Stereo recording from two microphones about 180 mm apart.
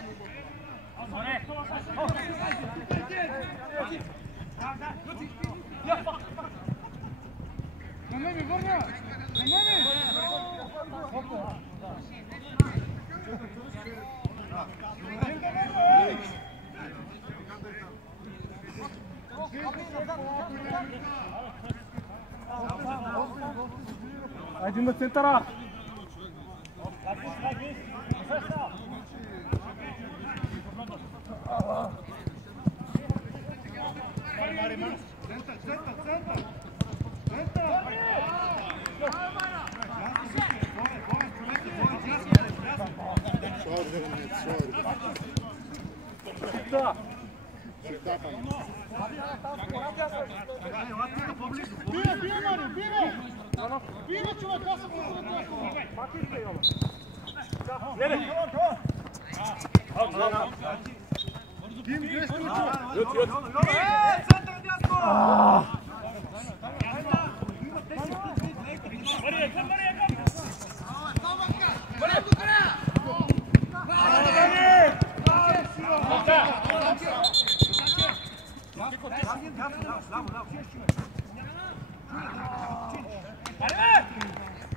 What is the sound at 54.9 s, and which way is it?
Speech, 55° left (ahead or behind).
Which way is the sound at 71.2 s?
30° left (ahead or behind).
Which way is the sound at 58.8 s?
15° left (ahead or behind).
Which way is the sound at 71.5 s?
50° left (ahead or behind).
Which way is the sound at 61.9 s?
55° right (ahead or behind).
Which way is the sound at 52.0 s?
45° right (ahead or behind).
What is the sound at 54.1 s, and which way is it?
Speech, 35° right (ahead or behind).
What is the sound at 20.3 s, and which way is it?
Speech, 55° left (ahead or behind).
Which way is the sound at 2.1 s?
55° left (ahead or behind).